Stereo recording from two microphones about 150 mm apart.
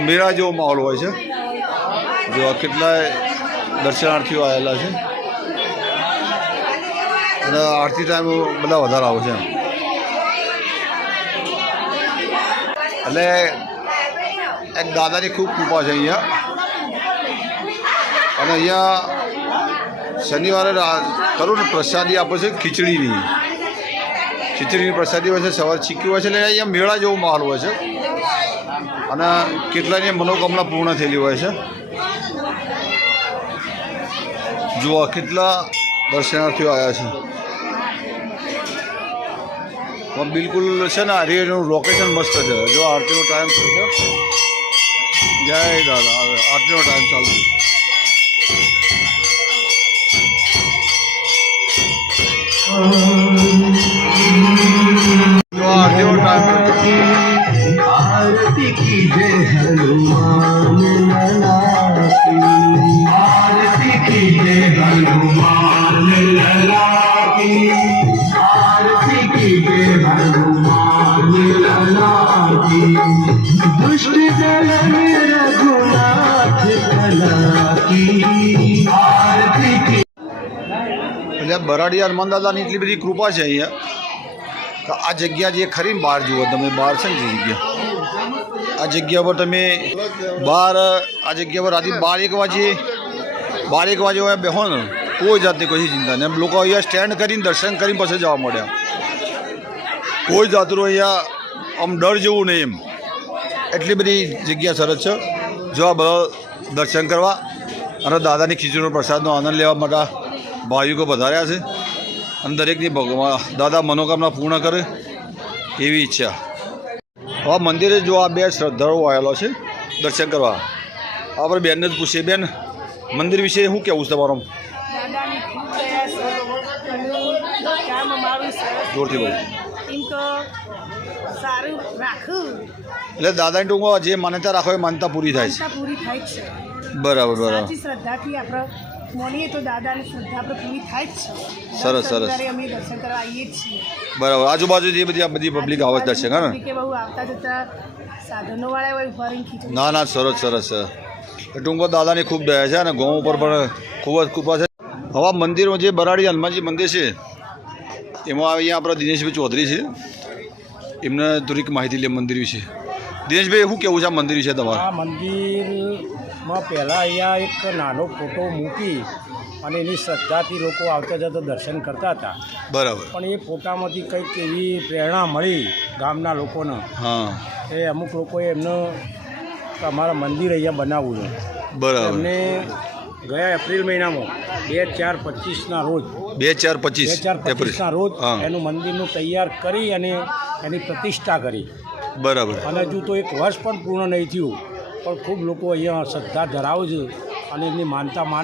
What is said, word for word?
મેળા જેવો માહોલ હોય છે. જો કેટલાય દર્શનાર્થીઓ આવેલા છે અને આરતી ટાઈમ બધા વધારે આવે છે. એટલે એક દાદાની ખૂબ કૃપા છે અહીંયા. અને અહીંયા શનિવારે ખરું ને પ્રસાદી આપે છે ખીચડીની ખીચડીની પ્રસાદી હોય છે. સવારે ચીકી હોય છે. એટલે અહીંયા મેળા જેવો માહોલ હોય છે અને કેટલાયની મનોકામના પૂર્ણ થયેલી હોય છે. જુઓ કેટલા દર્શનાર્થીઓ આવ્યા છે. બિલકુલ છે ને આર્યનું લોકેશન મસ્ત છે. જો આરતીનો ટાઈમ છે. જય દાદા. હવે આરતીનો ટાઈમ ચાલુ છે. જો આરતીનો ટાઈમ आरती कीजे हनुमान लला की आरती कीजे हनुमान लला की आरती कीजे हनुमान लला की दुष्ट दलन रघुनाथ कला की आरती की. એટલે બરાડી હનુમાન દાદાની એટલી બધી કૃપા છે અહીંયા કે આ જગ્યા જે ખરી બહાર જુઓ તમે. બહાર છે ને જગ્યા આ જગ્યા પર તમે બહાર આ જગ્યા પર રાતે બાર એક વાગે બાર એક વાગે હોય બેહો ને કોઈ જાતની કોઈ ચિંતા નહીં. લોકો અહીંયા સ્ટેન્ડ કરીને દર્શન કરીને પછી જવા મળ્યા. કોઈ જાતનું અહીંયા આમ ડર જેવું નહીં એમ. એટલી બધી જગ્યા સરસ છે. જો આ બધા દર્શન કરવા અને દાદાની ખીચડીનો પ્રસાદનો આનંદ લેવા માટે ભાઈઓ વધાર્યા છે. અને દરેકની ભગવાન દાદા મનોકામના પૂર્ણ કરે એવી ઈચ્છા. હવે મંદિરે જો આ બે શ્રદ્ધાળુઓ આવેલો છે દર્શન કરવા. આપણે બેનને જ પૂછીએ. બેન, મંદિર વિશે શું કહેવું છે તમારું? જોરથી બોલો. એટલે દાદાની ટૂંકમાં જે માન્યતા રાખો એ માનતા પૂરી થાય છે. બરાબર બરાબર. મોનીએ તો દાદાની શ્રદ્ધા આપણે પૂરી થાય જ છે. સરસ સરસ. અમે દર્શન કરવા આવીએ છીએ. બરાબર. આજુબાજુ જે બધી આ બધી પબ્લિક આવે દર્શન હા ને કે બહુ આવતા જતા સાધનો વાળા હોય ઉભારીને ખીચડી. ના ના સરસ સરસ છે. ટૂંકમાં દાદાની ખૂબ દયા છે અને ગામ ઉપર પણ ખૂબ જ કૃપા છે. હવા મંદિરમાં જે બરાડી હનુમાનજી મંદિર છે એમાં અહીંયા આપણા દિનેશભાઈ ચૌધરી છે. એમને થોડીક માહિતી લે મંદિર વિશે. દિનેશભાઈ શું કહેવું છે આ મંદિર વિશે તમારે? આ મંદિરમાં પહેલાં અહીંયા એક નાનો ફોટો મૂકી અને એની શ્રદ્ધાથી લોકો આવતા જતા દર્શન કરતા હતા. બરાબર. પણ એ ફોટામાંથી કંઈક એવી પ્રેરણા મળી ગામના લોકોને. હા. એ અમુક લોકોએ એમને અમારા મંદિર અહીંયા બનાવવું છે. બરાબર. એમને ગયા એપ્રિલ મહિનામાં બે ચાર પચીસના રોજ બે ચાર પચીસ બે ચાર પચીસના રોજ એનું મંદિરનું તૈયાર કરી અને એની પ્રતિષ્ઠા કરી. બરાબર. અને હજુ તો એક વર્ષ પણ પૂર્ણ નહીં થયું પણ ખૂબ લોકો અહીંયા શ્રદ્ધા ધરાવે છે અને એમની માનતા માન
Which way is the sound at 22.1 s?
5° right (ahead or behind).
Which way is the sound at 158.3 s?
Centre (ahead or behind).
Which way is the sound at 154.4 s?
15° right (ahead or behind).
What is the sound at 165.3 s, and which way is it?
Music, 75° right (ahead or behind).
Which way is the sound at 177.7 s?
25° right (ahead or behind).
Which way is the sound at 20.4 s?
5° right (ahead or behind).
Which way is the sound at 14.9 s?
5° right (ahead or behind).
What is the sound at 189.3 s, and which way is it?
A man's voice, 20° right (ahead or behind).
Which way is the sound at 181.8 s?
Centre (ahead or behind).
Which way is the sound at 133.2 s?
15° right (ahead or behind).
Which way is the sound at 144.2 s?
15° right (ahead or behind).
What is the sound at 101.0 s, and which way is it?
A man's voice, 15° right (ahead or behind).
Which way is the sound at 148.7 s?
10° right (ahead or behind).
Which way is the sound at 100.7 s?
5° right (ahead or behind).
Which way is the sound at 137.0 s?
15° right (ahead or behind).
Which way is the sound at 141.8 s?
15° right (ahead or behind).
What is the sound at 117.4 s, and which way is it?
A man's voice, 15° right (ahead or behind).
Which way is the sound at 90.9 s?
15° right (ahead or behind).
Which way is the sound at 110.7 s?
15° right (ahead or behind).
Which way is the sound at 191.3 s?
15° right (ahead or behind).